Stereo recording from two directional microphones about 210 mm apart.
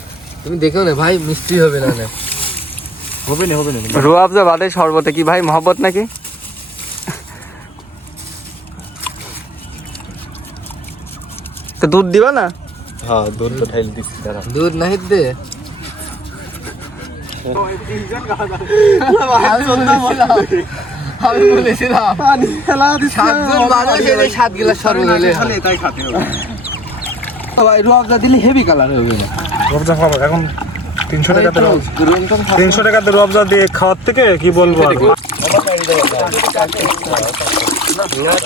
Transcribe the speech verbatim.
তুমি দেখো না ভাই, মিষ্টি হবে না না হবে না হবে না। রুয়াবজা বাদে শরবতে কি ভাই মহব্বত নাকি? তো দুধ দিবা না? হ্যাঁ দুধ তো ঢাইল দিছি। দাঁড়া দুধ নাই দে। আমি বলেছিলাম সাতজন মানুষ এনে সাত গ্লাস শরবত হলে তাই খেতে হবে। ভাই রুয়াবজা দিলে হেভি কালার হবে না। রুয়াবজা খাবো এখন তিনশো টাকাতে তিনশো টাকাতে রুয়াবজা দিয়ে খাওয়ার থেকে কি বলবো আর।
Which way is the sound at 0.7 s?
20° left (ahead or behind).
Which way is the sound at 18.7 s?
5° right (ahead or behind).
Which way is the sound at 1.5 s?
10° left (ahead or behind).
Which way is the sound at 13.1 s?
30° left (ahead or behind).